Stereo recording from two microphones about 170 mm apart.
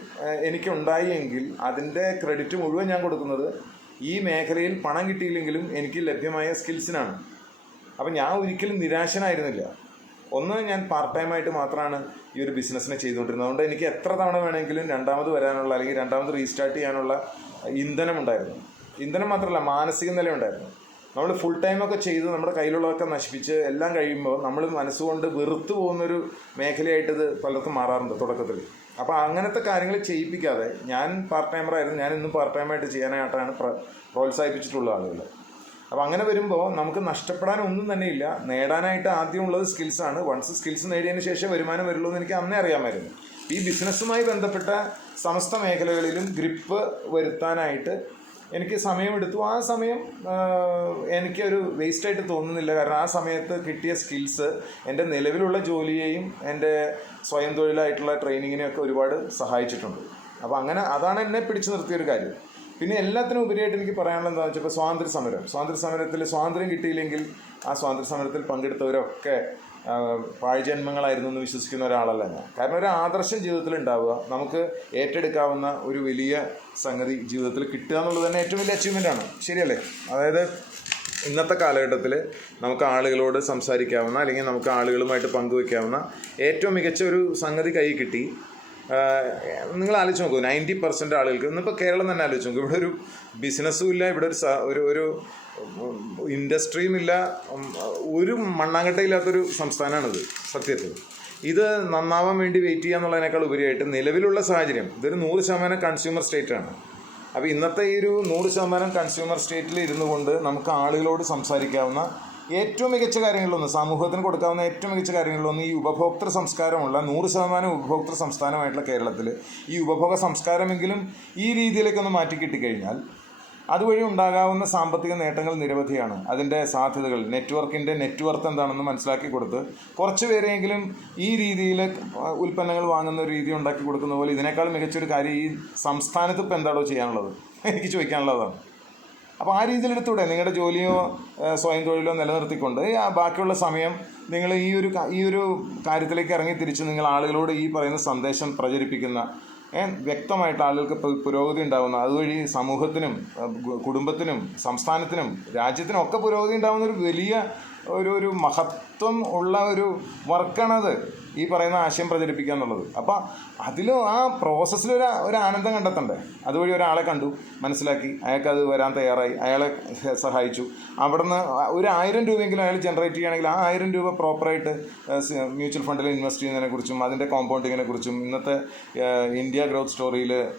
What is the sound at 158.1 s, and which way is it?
A man's voice, 10° right (ahead or behind).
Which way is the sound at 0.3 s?
10° right (ahead or behind).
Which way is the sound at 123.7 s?
15° right (ahead or behind).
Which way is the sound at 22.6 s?
10° right (ahead or behind).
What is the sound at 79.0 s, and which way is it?
Speech, 15° right (ahead or behind).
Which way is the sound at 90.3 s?
Centre (ahead or behind).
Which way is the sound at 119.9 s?
15° right (ahead or behind).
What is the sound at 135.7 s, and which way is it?
A man's voice, 10° right (ahead or behind).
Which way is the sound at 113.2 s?
20° right (ahead or behind).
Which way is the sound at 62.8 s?
10° right (ahead or behind).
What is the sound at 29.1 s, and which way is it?
Speech, 10° right (ahead or behind).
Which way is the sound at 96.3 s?
Centre (ahead or behind).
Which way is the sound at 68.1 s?
15° right (ahead or behind).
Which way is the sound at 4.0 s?
10° right (ahead or behind).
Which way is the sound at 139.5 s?
10° right (ahead or behind).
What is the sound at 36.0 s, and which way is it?
Speech, 10° right (ahead or behind).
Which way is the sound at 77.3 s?
10° right (ahead or behind).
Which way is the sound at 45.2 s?
15° right (ahead or behind).